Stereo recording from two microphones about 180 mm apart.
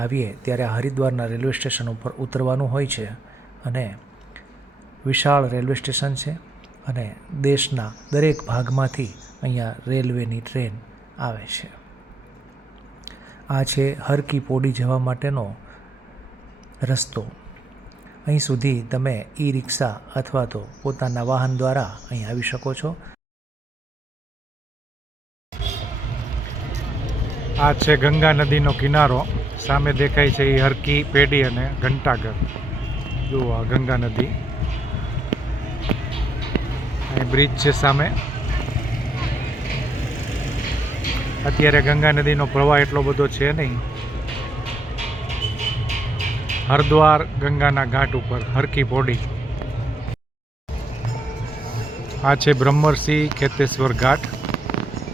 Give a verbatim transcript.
આવીએ ત્યારે હરિદ્વારના railway station ઉપર ઉતરવાનું હોય છે અને વિશાળ રેલવે સ્ટેશન છે અને દેશના દરેક ભાગમાંથી અહીંયા રેલવેની ટ્રેન આવે છે. આ છે હર કી પૌડી જવા માટેનો રસ્તો. અહીં સુધી તમે ઈ રિક્ષા અથવા તો પોતાના વાહન દ્વારા અહીં આવી શકો છો. આ છે ગંગા નદીનો કિનારો. સામે દેખાય છે એ હરકી પેઢી અને ઘંટાઘર. જુઓ આ ગંગા નદી. અહીં બ્રિજ છે સામે. અત્યારે ગંગા નદીનો પ્રવાહ એટલો બધો છે નહીં. હરદ્વાર ગંગાના ઘાટ ઉપર હરકી પૌડી. આ છે બ્રહ્મર્ષિ ખેતેશ્વર ઘાટ.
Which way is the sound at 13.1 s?
15° right (ahead or behind).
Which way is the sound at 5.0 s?
10° right (ahead or behind).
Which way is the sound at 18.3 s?
15° right (ahead or behind).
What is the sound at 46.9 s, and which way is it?
Speech, 5° left (ahead or behind).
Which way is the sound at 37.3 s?
20° left (ahead or behind).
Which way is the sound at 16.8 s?
15° right (ahead or behind).